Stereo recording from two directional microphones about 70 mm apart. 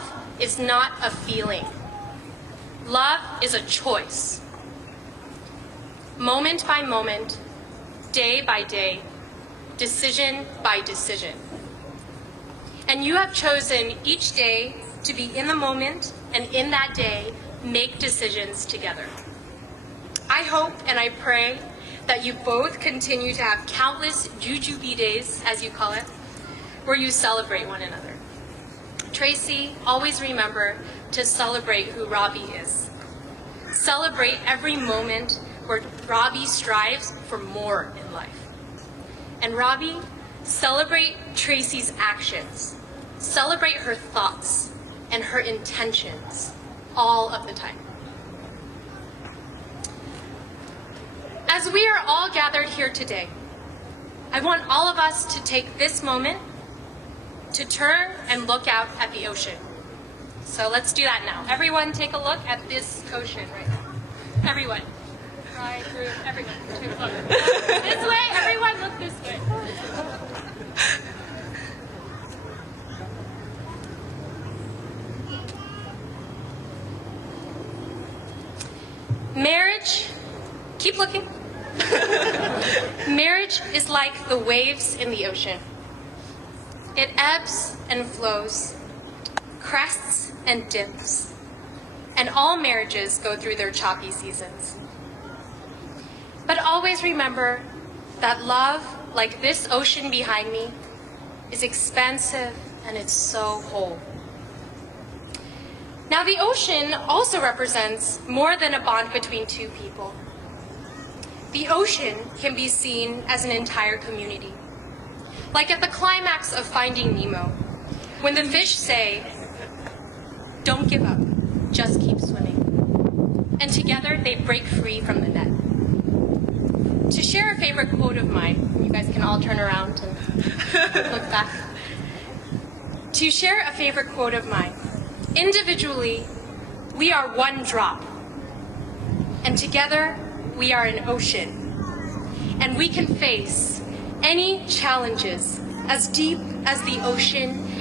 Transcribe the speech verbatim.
is not a feeling. Love is a choice. Moment by moment, day by day, decision by decision. And you have chosen each day to be in the moment, and in that day, make decisions together. I hope and I pray that you both continue to have countless Jujubee days, as you call it, where you celebrate one another. Tracy, always remember to celebrate who Robbie is. Celebrate every moment where Robbie strives for more in life. And Robbie, celebrate Tracy's actions. Celebrate her thoughts and her intentions all of the time. As we are all gathered here today, I want all of us to take this moment to turn and look out at the ocean. So let's do that now. Everyone take a look at this ocean right now. Everyone. Try through, everyone. This way, everyone look this way. Marriage, keep looking. Marriage is like the waves in the ocean. It ebbs and flows, crests and dips, and all marriages go through their choppy seasons. But always remember that love, like this ocean behind me, is expansive and it's so whole. Now, the ocean also represents more than a bond between two people. The ocean can be seen as an entire community. Like at the climax of Finding Nemo, when the fish say, "Don't give up, just keep swimming." And together they break free from the net. To share a favorite quote of mine, you guys can all turn around and look back. To share a favorite quote of mine, individually, we are one drop, and together we are an ocean, and we can face any challenges as deep as the ocean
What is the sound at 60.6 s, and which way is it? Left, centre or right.
A woman's voice, centre.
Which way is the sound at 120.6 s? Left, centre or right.
Centre.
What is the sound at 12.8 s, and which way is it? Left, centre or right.
A woman's voice, centre.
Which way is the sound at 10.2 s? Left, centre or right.
Centre.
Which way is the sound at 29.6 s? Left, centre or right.
Centre.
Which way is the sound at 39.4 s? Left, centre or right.
Centre.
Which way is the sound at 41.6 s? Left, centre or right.
Centre.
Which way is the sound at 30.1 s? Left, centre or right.
Centre.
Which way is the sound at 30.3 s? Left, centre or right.
Right.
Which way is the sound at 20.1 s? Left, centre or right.
Centre.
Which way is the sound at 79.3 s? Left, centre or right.
Right.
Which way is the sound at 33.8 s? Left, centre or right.
Centre.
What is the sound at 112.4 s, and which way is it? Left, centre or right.
A woman's voice, right.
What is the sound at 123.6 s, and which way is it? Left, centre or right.
A woman's voice, right.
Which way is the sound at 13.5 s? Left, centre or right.
Centre.